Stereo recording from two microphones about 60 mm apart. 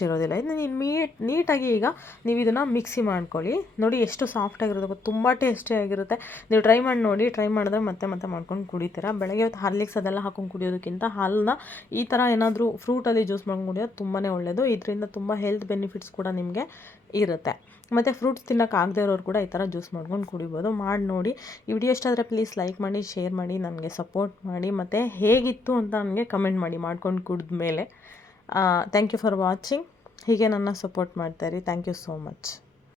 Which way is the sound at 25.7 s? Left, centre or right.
Left.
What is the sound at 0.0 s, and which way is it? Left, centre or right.
A woman's voice, left.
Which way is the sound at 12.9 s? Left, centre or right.
Left.